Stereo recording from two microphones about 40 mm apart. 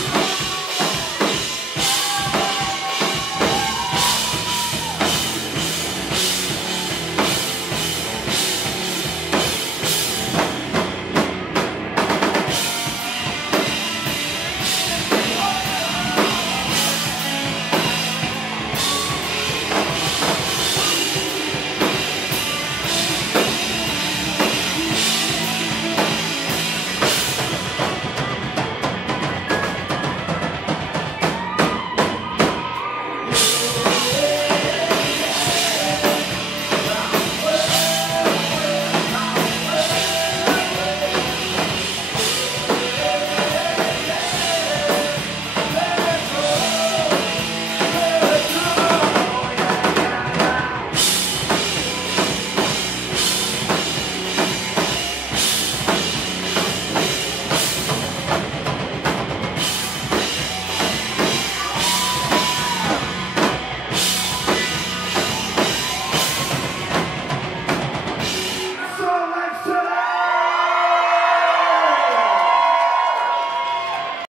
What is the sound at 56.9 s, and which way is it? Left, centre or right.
Music, right.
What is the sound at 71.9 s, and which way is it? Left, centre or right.
Crowd, centre.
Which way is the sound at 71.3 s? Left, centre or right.
Centre.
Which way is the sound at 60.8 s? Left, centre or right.
Centre.